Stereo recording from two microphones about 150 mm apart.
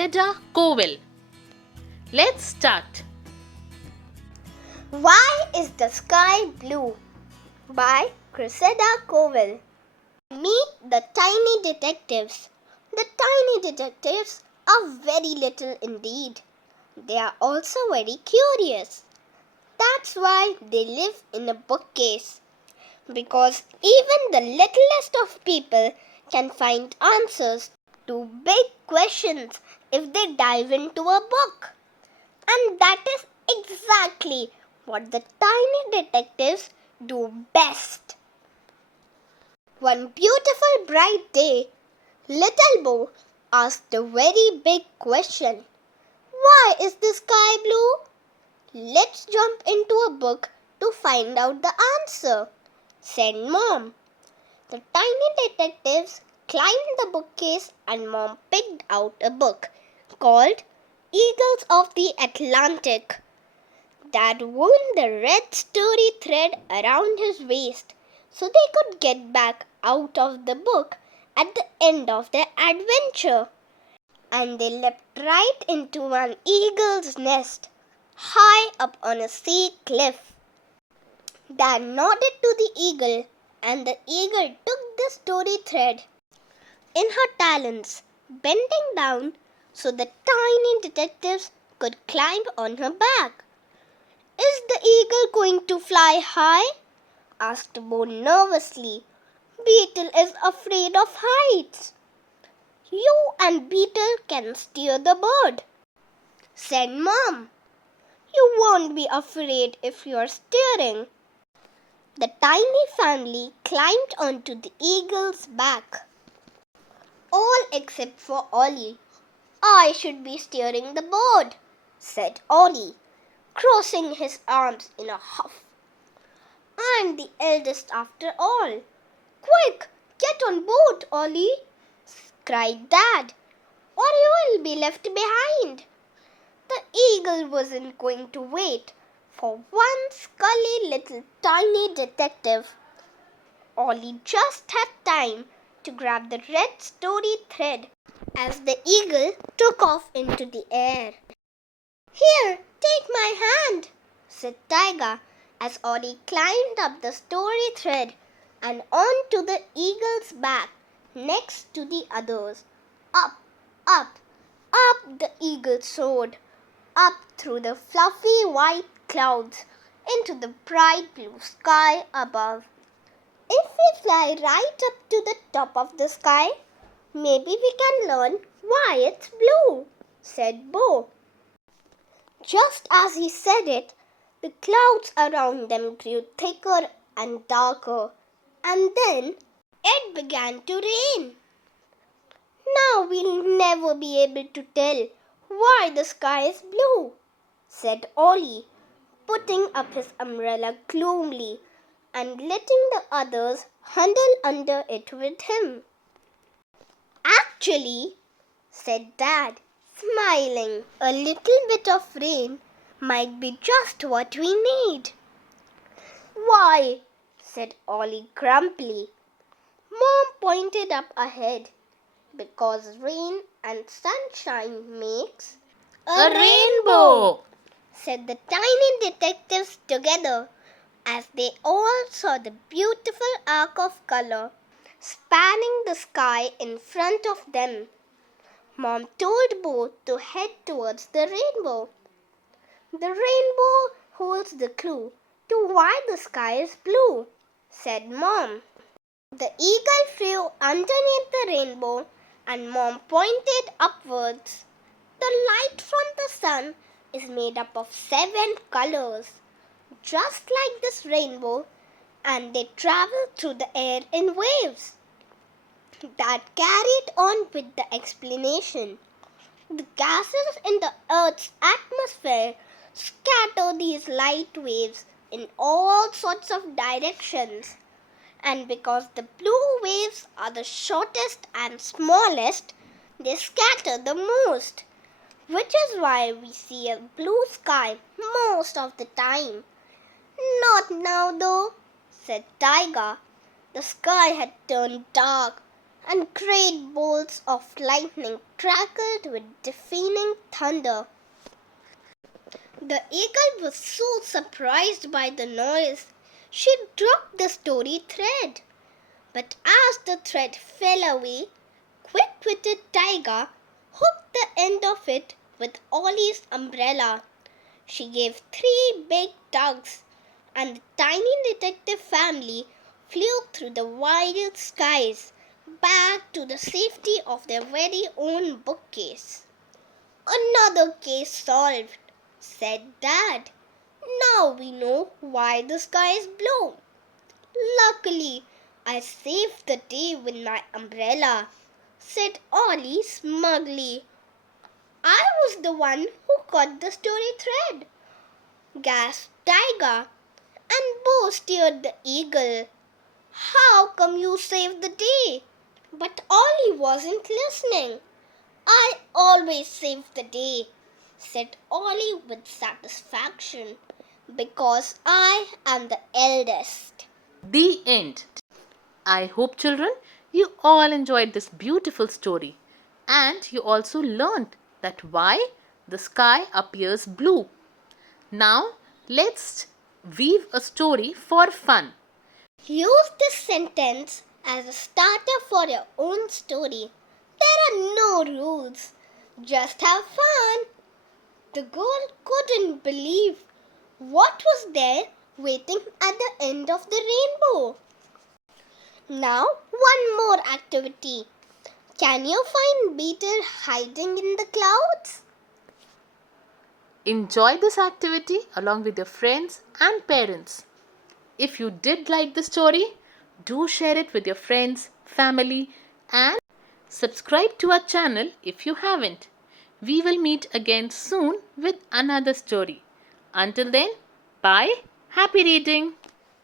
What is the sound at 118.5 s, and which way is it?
A child's voice, 5° right (ahead or behind).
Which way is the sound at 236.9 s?
Centre (ahead or behind).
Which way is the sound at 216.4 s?
15° right (ahead or behind).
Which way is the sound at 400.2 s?
30° right (ahead or behind).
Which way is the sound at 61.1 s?
40° right (ahead or behind).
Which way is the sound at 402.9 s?
25° right (ahead or behind).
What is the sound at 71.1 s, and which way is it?
A woman's voice, 35° right (ahead or behind).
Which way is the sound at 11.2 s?
20° right (ahead or behind).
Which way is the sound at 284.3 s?
5° right (ahead or behind).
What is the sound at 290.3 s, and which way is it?
A woman's voice, 5° right (ahead or behind).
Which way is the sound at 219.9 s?
Centre (ahead or behind).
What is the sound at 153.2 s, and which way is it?
A woman's voice, 10° right (ahead or behind).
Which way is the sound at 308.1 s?
65° right (ahead or behind).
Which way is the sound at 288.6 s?
20° right (ahead or behind).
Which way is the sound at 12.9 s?
20° right (ahead or behind).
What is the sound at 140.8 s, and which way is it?
A woman's voice, 10° left (ahead or behind).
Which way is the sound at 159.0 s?
Centre (ahead or behind).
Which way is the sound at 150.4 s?
20° left (ahead or behind).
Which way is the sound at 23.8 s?
30° right (ahead or behind).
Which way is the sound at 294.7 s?
30° right (ahead or behind).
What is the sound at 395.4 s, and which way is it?
A child's voice, 25° right (ahead or behind).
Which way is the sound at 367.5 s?
20° right (ahead or behind).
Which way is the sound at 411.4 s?
10° right (ahead or behind).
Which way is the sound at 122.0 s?
15° left (ahead or behind).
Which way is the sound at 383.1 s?
35° right (ahead or behind).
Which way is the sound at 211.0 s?
25° right (ahead or behind).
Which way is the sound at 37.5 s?
10° right (ahead or behind).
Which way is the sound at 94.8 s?
5° right (ahead or behind).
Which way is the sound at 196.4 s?
20° left (ahead or behind).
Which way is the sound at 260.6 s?
10° right (ahead or behind).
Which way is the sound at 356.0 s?
40° right (ahead or behind).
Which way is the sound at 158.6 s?
20° right (ahead or behind).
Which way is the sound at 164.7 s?
10° left (ahead or behind).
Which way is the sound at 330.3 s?
40° right (ahead or behind).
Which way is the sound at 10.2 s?
Centre (ahead or behind).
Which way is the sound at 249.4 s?
20° right (ahead or behind).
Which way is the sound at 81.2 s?
20° right (ahead or behind).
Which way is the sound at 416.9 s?
5° right (ahead or behind).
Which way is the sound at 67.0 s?
30° right (ahead or behind).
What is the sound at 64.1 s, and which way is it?
A child's voice, 45° right (ahead or behind).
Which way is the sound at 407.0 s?
15° right (ahead or behind).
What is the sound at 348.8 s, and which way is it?
A child's voice, 55° right (ahead or behind).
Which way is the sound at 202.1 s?
5° right (ahead or behind).